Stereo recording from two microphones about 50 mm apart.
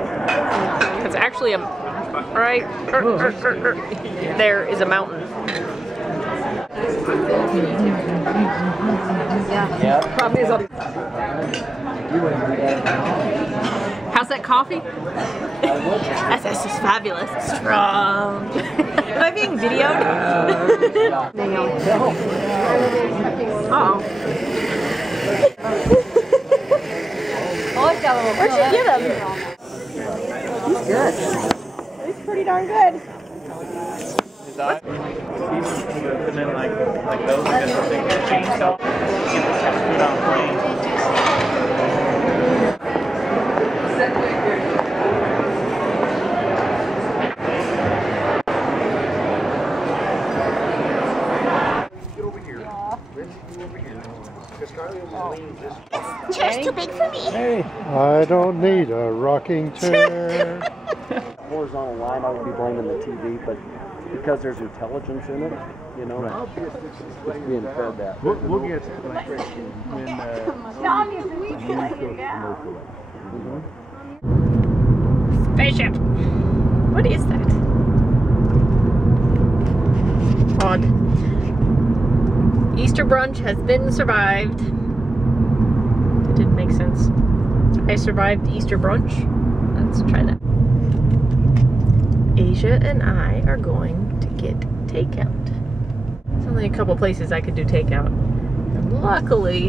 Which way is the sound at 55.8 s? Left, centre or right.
Centre.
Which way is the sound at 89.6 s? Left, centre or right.
Centre.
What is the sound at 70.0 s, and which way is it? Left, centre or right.
A woman's voice, centre.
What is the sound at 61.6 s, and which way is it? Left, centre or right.
Speech, centre.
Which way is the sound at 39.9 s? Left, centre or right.
Centre.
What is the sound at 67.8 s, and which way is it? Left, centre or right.
Speech, centre.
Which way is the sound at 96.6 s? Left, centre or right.
Centre.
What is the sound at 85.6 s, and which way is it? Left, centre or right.
Vehicle, centre.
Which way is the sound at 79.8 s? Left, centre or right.
Centre.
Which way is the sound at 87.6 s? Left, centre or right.
Centre.